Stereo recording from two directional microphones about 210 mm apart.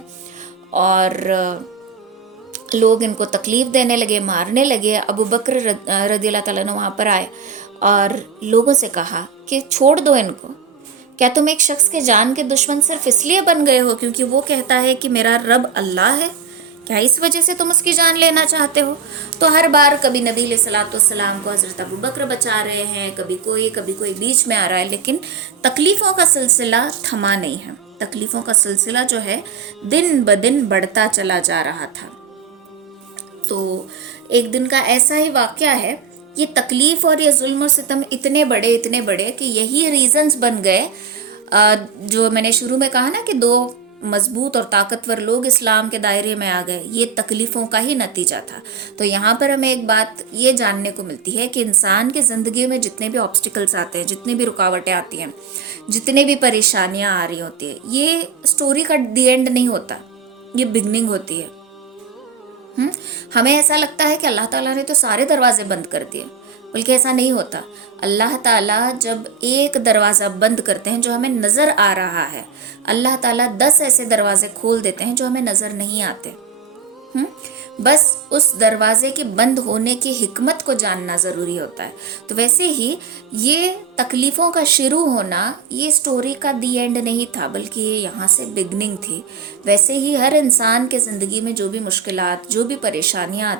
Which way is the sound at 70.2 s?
55° right (ahead or behind).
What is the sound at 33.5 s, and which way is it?
A woman's voice, 55° right (ahead or behind).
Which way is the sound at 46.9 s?
50° right (ahead or behind).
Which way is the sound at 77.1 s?
50° right (ahead or behind).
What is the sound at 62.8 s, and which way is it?
A woman's voice, 55° right (ahead or behind).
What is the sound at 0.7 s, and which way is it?
A woman's voice, 35° right (ahead or behind).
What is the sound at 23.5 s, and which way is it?
A woman's voice, 55° right (ahead or behind).